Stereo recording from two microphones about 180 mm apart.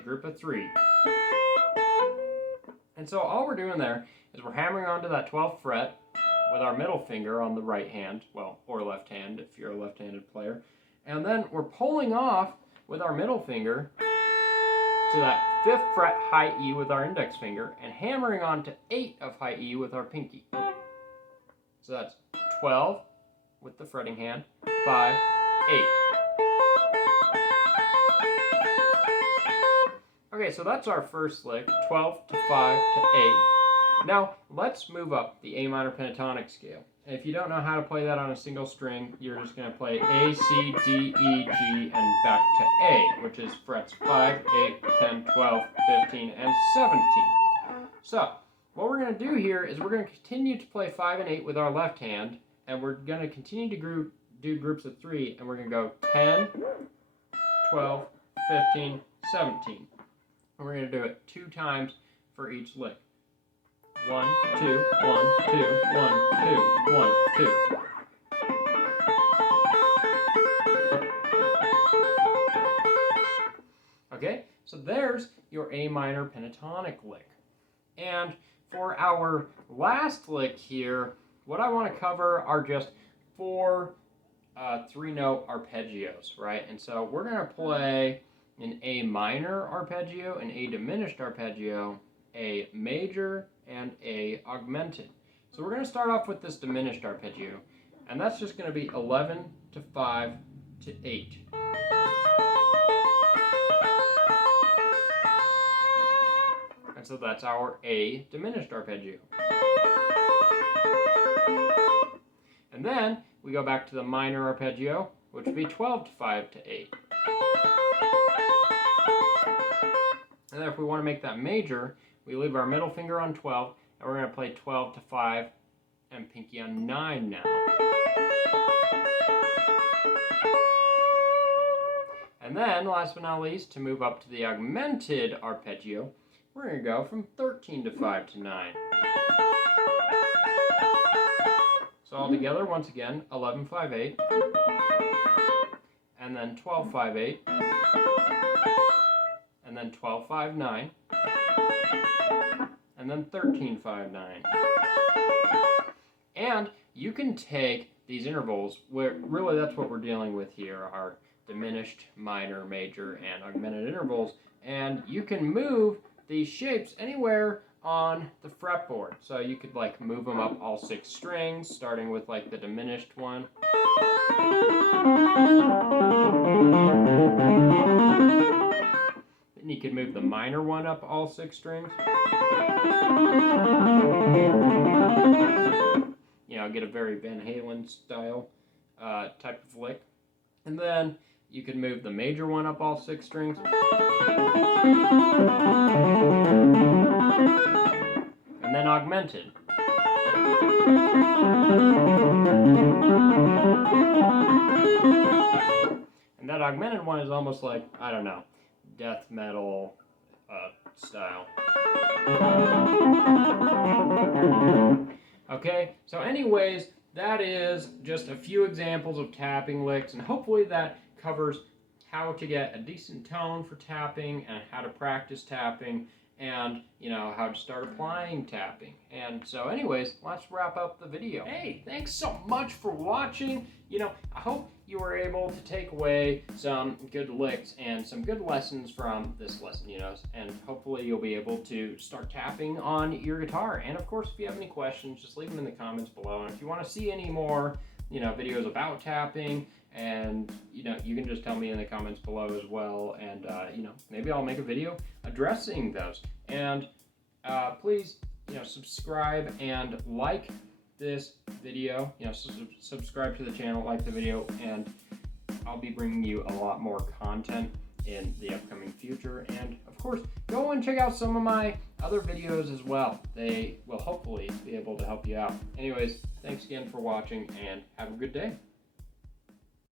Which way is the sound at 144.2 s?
35° left (ahead or behind).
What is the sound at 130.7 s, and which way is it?
Music, 50° left (ahead or behind).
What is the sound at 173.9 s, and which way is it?
Music, 40° left (ahead or behind).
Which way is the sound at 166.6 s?
10° right (ahead or behind).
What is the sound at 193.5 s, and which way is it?
Music, 35° left (ahead or behind).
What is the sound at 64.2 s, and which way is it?
Music, 45° left (ahead or behind).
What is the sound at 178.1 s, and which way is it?
Music, 35° left (ahead or behind).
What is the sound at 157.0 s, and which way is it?
Speech, 5° right (ahead or behind).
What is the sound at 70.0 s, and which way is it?
Music, 35° left (ahead or behind).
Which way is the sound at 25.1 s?
35° left (ahead or behind).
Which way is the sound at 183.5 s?
35° left (ahead or behind).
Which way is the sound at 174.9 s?
50° left (ahead or behind).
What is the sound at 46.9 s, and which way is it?
Speech, 35° left (ahead or behind).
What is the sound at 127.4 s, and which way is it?
Speech, 35° left (ahead or behind).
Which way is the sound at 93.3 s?
10° right (ahead or behind).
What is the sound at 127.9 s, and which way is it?
Music, 40° left (ahead or behind).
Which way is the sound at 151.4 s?
50° left (ahead or behind).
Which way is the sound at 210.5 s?
10° right (ahead or behind).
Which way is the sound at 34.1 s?
10° right (ahead or behind).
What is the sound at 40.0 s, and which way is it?
Music, 35° left (ahead or behind).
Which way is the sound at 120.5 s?
10° right (ahead or behind).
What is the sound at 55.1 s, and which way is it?
Speech, 10° right (ahead or behind).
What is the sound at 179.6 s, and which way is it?
Speech, 5° right (ahead or behind).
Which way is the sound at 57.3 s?
40° left (ahead or behind).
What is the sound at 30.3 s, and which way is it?
Speech, 10° right (ahead or behind).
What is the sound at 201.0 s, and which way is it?
Music, 40° left (ahead or behind).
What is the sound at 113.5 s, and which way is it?
Speech, 5° right (ahead or behind).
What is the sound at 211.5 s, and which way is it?
Music, 35° left (ahead or behind).